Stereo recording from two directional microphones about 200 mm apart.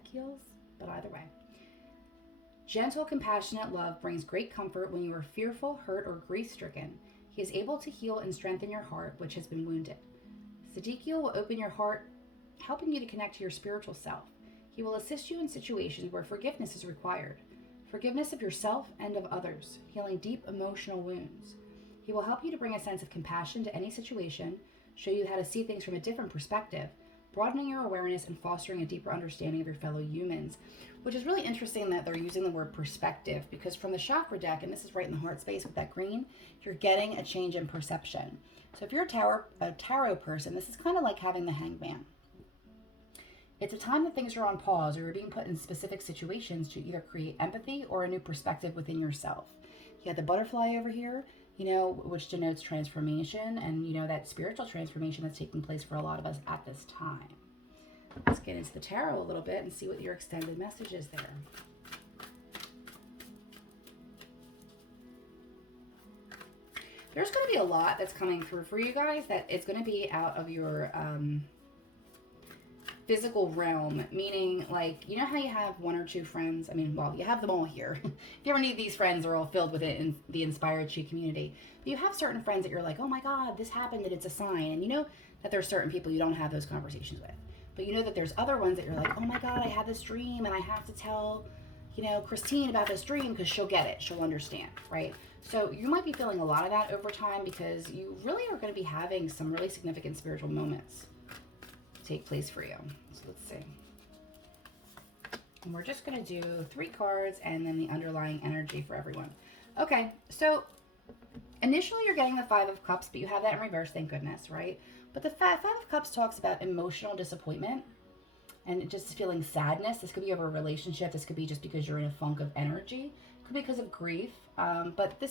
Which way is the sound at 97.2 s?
40° left (ahead or behind).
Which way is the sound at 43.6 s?
25° left (ahead or behind).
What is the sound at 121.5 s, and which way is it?
Speech, 30° left (ahead or behind).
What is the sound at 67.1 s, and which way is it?
Speech, 40° left (ahead or behind).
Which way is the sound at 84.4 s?
40° left (ahead or behind).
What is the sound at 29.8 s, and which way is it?
Speech, 40° left (ahead or behind).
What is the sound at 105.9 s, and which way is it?
Speech, 35° left (ahead or behind).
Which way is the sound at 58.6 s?
45° left (ahead or behind).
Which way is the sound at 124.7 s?
35° left (ahead or behind).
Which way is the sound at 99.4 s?
40° left (ahead or behind).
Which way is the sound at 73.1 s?
40° left (ahead or behind).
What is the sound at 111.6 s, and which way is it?
Speech, 40° left (ahead or behind).